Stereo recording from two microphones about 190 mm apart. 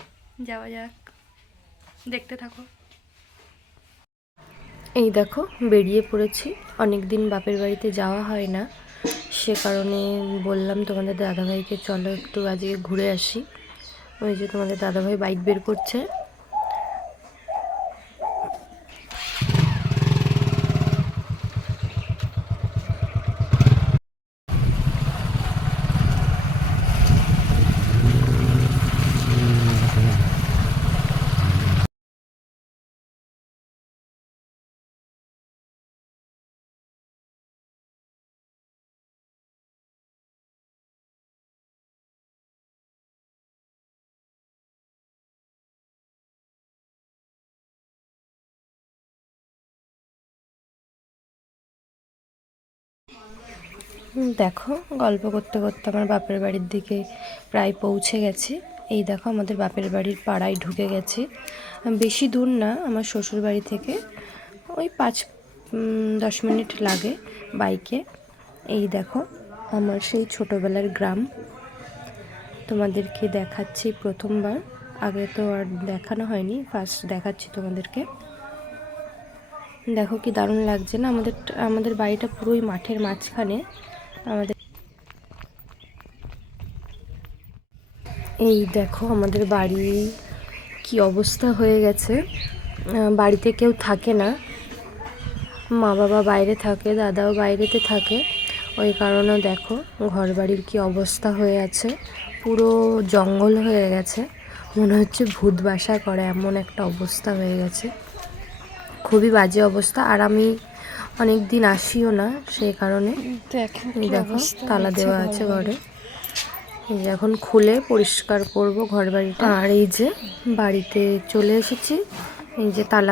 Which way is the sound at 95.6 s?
5° left (ahead or behind).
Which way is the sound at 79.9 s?
10° left (ahead or behind).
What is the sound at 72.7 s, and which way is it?
A woman's voice, 10° left (ahead or behind).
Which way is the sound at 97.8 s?
5° right (ahead or behind).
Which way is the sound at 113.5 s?
40° right (ahead or behind).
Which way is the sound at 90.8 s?
30° left (ahead or behind).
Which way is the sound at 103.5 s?
15° left (ahead or behind).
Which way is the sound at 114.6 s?
15° left (ahead or behind).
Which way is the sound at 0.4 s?
5° right (ahead or behind).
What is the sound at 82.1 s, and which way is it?
Speech, 5° left (ahead or behind).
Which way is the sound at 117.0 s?
15° left (ahead or behind).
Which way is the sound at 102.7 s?
15° left (ahead or behind).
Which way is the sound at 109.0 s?
15° left (ahead or behind).